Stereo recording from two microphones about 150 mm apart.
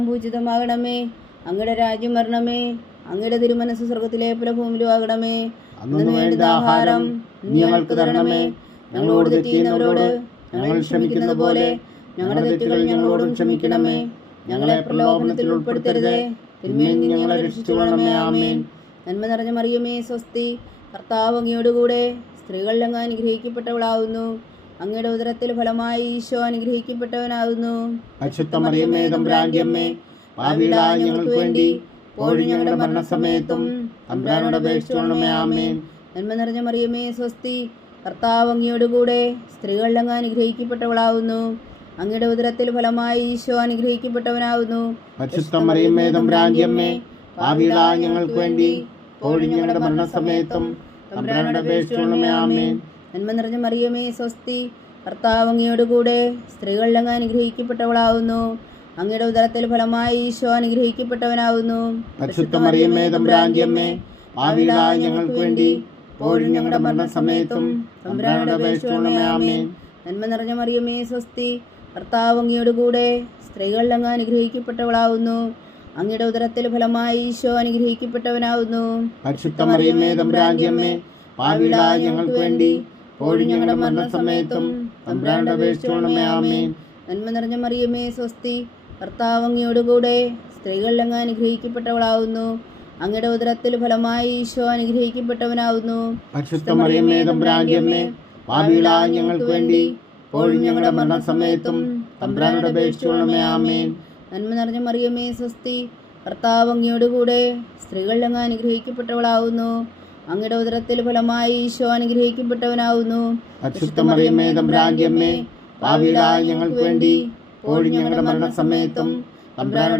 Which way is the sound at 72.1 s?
20° left (ahead or behind).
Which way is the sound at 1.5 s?
15° left (ahead or behind).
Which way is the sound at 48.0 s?
15° left (ahead or behind).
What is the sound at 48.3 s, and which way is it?
Speech, 20° left (ahead or behind).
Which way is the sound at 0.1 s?
10° left (ahead or behind).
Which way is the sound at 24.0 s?
25° left (ahead or behind).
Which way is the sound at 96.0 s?
15° left (ahead or behind).